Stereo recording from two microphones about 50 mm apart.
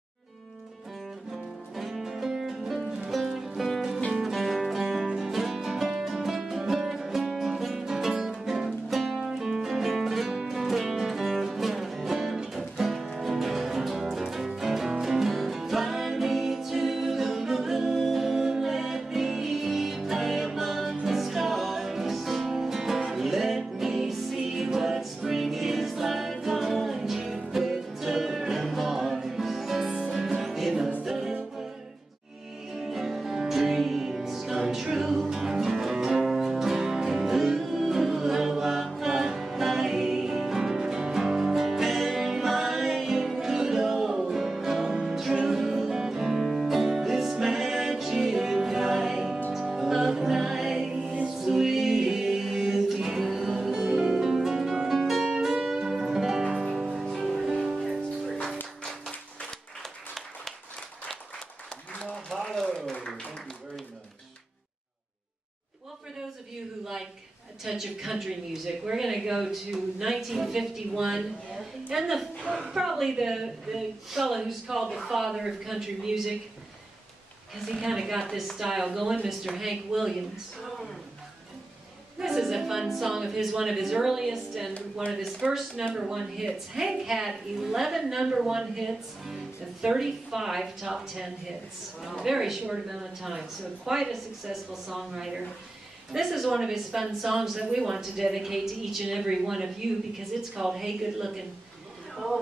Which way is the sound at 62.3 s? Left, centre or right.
Centre.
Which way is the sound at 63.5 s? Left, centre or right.
Centre.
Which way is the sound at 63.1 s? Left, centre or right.
Centre.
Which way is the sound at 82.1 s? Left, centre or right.
Centre.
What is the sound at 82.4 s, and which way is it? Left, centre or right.
A woman's voice, centre.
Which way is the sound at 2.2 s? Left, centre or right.
Centre.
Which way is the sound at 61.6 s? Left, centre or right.
Left.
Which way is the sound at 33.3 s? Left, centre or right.
Centre.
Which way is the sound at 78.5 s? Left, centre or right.
Centre.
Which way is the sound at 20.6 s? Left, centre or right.
Centre.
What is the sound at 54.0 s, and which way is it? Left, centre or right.
Harp, centre.